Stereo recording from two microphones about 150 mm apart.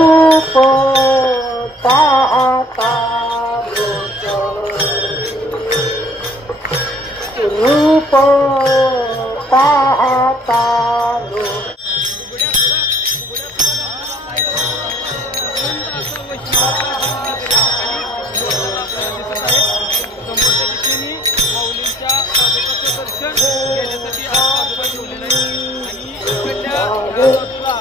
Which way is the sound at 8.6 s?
25° left (ahead or behind).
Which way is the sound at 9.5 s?
15° left (ahead or behind).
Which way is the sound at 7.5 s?
Centre (ahead or behind).